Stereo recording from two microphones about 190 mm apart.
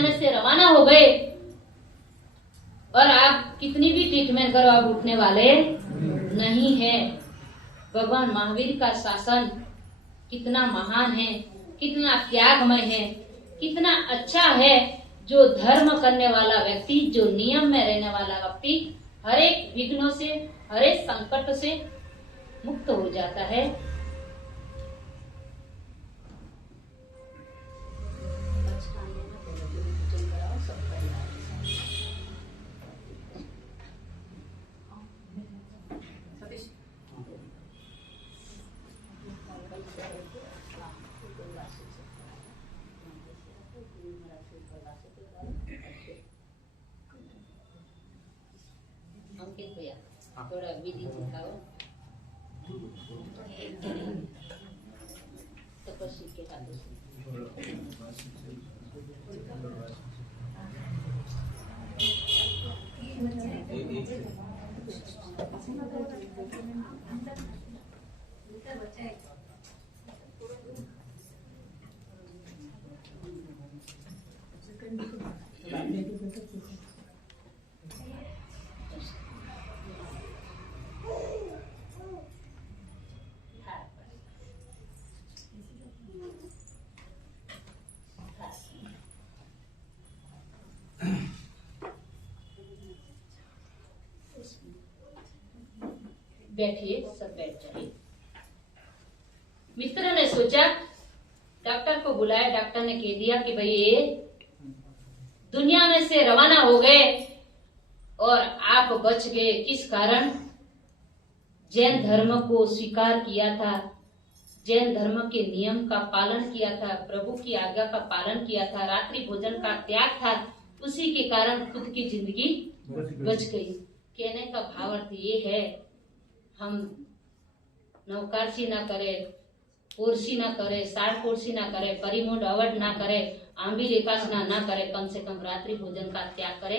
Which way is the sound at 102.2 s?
30° left (ahead or behind).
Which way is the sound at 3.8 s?
30° left (ahead or behind).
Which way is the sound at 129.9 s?
30° left (ahead or behind).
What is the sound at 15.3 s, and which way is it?
A woman's voice, 30° left (ahead or behind).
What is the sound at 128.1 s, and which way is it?
A woman's voice, 30° left (ahead or behind).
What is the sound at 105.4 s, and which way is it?
A woman's voice, 30° left (ahead or behind).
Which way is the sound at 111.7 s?
25° left (ahead or behind).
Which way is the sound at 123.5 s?
25° left (ahead or behind).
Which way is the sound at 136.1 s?
30° left (ahead or behind).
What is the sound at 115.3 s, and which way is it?
A woman's voice, 25° left (ahead or behind).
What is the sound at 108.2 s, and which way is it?
A woman's voice, 30° left (ahead or behind).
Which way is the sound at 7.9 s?
30° left (ahead or behind).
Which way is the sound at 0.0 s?
30° left (ahead or behind).